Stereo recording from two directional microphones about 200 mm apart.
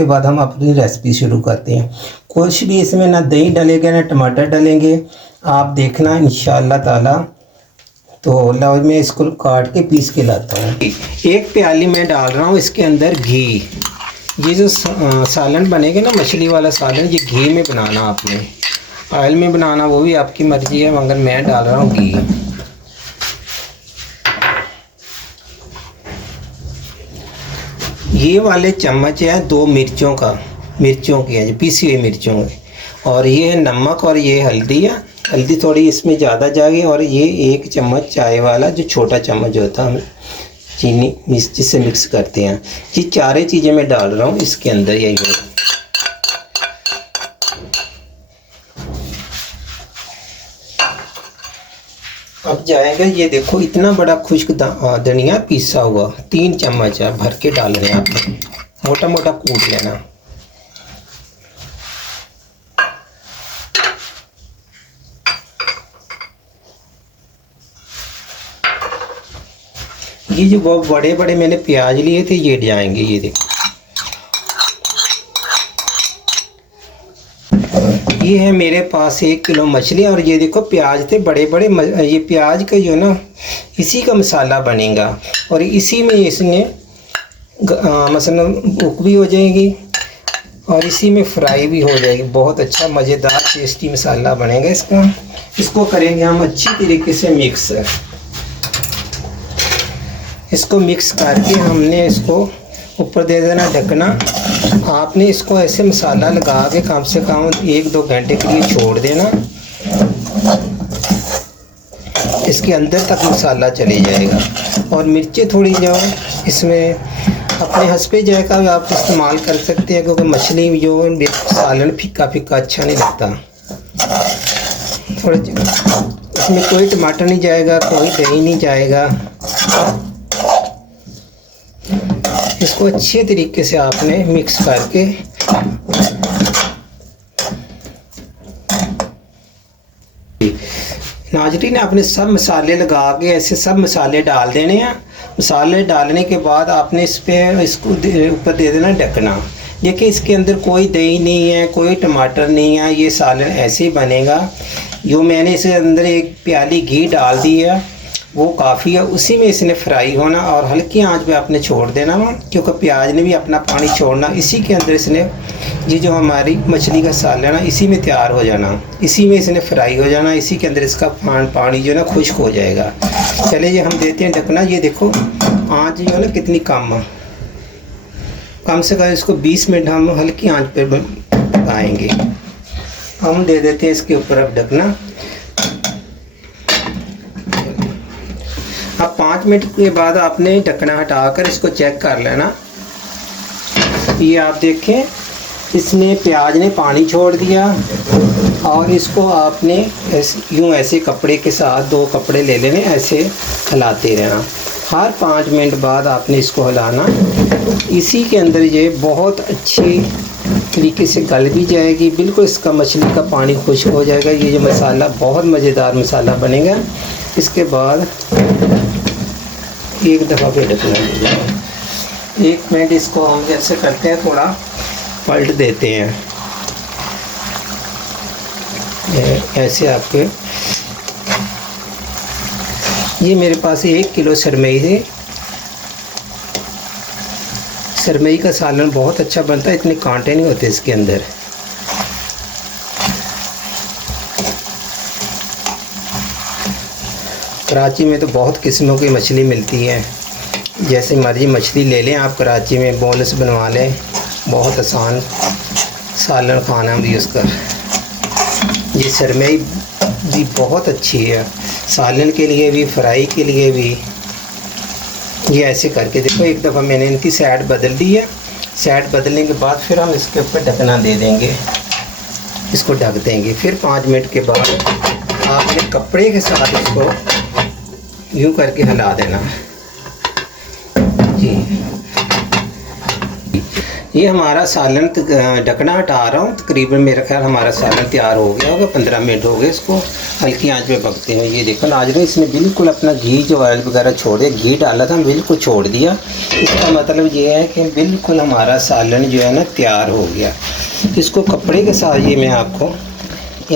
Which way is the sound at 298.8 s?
40° left (ahead or behind).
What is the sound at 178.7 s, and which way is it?
Speech, 40° left (ahead or behind).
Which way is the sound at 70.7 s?
45° left (ahead or behind).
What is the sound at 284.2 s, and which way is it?
Speech, 45° left (ahead or behind).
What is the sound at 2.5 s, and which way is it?
Speech, 30° right (ahead or behind).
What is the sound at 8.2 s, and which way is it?
Speech, 35° right (ahead or behind).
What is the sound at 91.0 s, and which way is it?
Speech, 45° left (ahead or behind).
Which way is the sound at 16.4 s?
50° left (ahead or behind).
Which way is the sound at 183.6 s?
45° left (ahead or behind).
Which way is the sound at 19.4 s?
50° left (ahead or behind).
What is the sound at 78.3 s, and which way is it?
Cutlery, 40° left (ahead or behind).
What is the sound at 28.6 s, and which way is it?
Speech, 45° left (ahead or behind).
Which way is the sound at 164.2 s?
45° left (ahead or behind).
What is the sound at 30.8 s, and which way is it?
Speech, 45° left (ahead or behind).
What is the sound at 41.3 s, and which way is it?
Speech, 35° left (ahead or behind).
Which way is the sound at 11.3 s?
40° left (ahead or behind).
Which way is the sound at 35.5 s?
35° left (ahead or behind).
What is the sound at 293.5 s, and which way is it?
Speech, 20° left (ahead or behind).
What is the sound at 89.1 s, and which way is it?
Speech, 45° left (ahead or behind).